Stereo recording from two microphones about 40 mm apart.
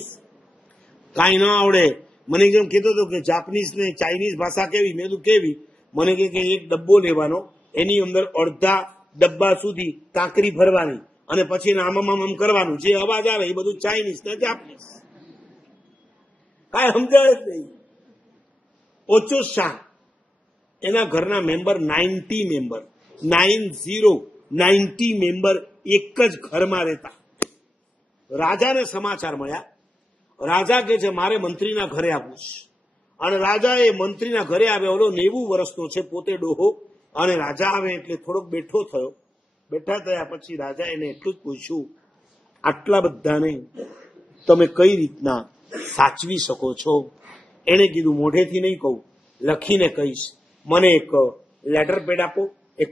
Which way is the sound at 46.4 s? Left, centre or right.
Left.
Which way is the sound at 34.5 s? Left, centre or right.
Left.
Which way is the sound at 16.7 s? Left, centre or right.
Left.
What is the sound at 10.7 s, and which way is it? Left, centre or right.
A man's voice, left.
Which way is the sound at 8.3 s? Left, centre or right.
Left.